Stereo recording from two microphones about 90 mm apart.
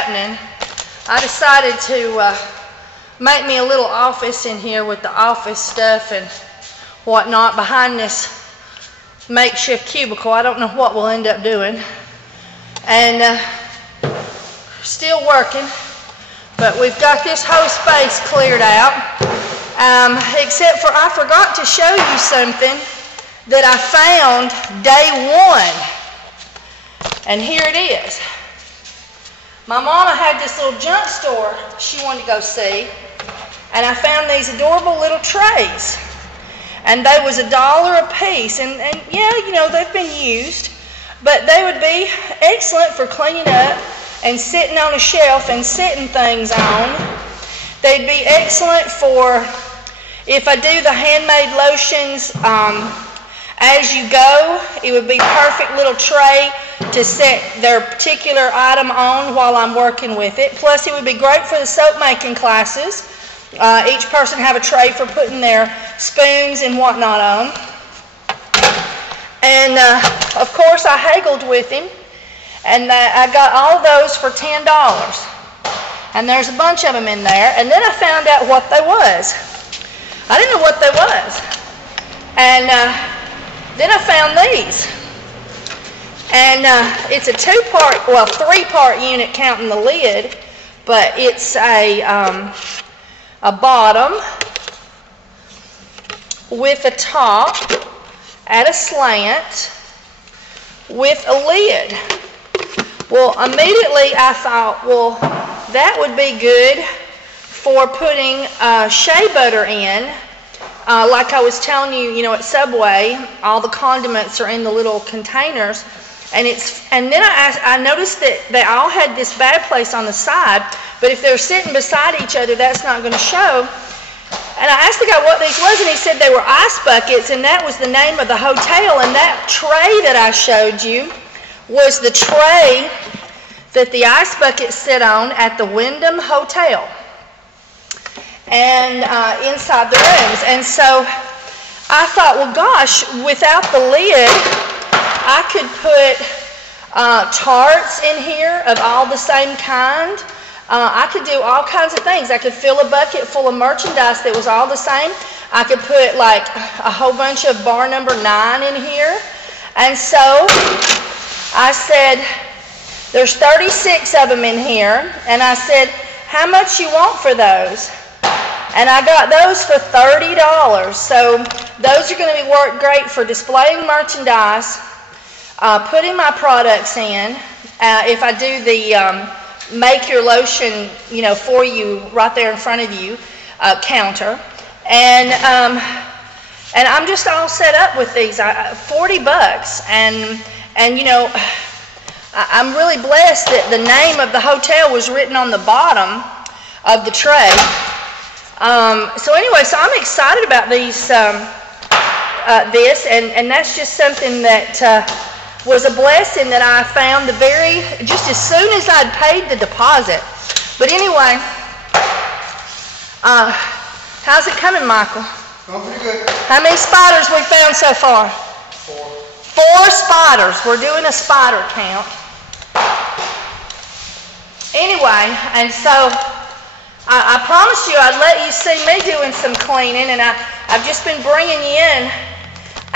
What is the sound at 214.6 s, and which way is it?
Speech, 10° right (ahead or behind).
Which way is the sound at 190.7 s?
30° right (ahead or behind).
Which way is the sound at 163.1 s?
20° right (ahead or behind).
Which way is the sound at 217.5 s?
65° right (ahead or behind).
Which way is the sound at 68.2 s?
15° right (ahead or behind).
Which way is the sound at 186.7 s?
10° right (ahead or behind).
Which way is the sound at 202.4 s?
10° right (ahead or behind).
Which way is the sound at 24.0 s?
30° left (ahead or behind).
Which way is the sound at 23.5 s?
40° left (ahead or behind).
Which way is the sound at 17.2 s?
10° left (ahead or behind).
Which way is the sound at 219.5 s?
60° right (ahead or behind).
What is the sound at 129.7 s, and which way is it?
Speech, 15° right (ahead or behind).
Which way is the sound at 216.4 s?
25° right (ahead or behind).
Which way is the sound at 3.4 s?
15° left (ahead or behind).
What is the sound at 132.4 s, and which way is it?
A woman's voice, 20° right (ahead or behind).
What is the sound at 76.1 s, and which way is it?
A woman's voice, 25° right (ahead or behind).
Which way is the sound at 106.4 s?
20° right (ahead or behind).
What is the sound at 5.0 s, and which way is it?
Speech, 20° left (ahead or behind).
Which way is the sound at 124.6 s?
20° right (ahead or behind).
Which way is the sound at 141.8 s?
15° right (ahead or behind).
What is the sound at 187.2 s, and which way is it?
Speech, 25° right (ahead or behind).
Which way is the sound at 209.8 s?
35° right (ahead or behind).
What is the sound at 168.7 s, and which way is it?
A woman's voice, 15° right (ahead or behind).